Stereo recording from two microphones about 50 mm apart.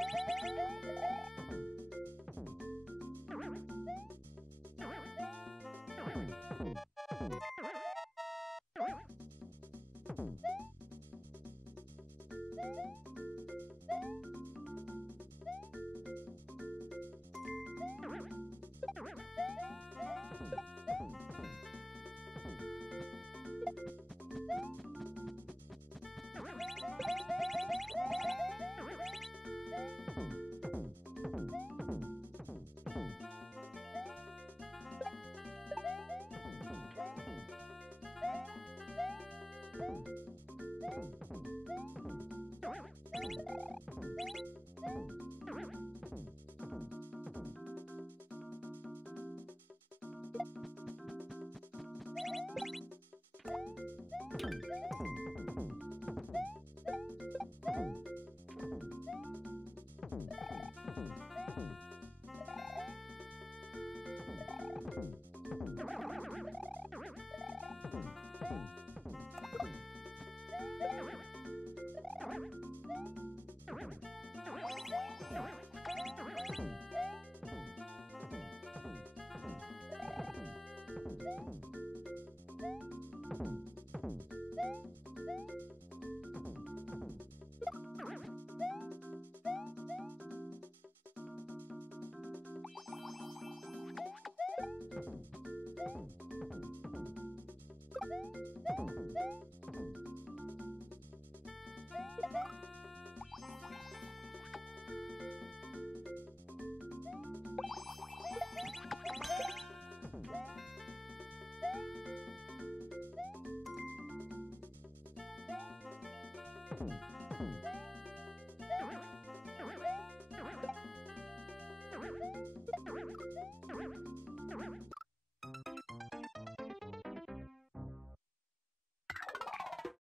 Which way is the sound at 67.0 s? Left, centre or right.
Centre.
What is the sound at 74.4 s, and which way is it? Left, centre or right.
Music, centre.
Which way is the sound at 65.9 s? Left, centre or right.
Centre.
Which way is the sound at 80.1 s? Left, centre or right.
Centre.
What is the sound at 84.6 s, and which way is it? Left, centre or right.
Music, centre.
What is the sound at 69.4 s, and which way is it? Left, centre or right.
Music, centre.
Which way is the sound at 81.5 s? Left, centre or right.
Left.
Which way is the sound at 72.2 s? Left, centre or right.
Centre.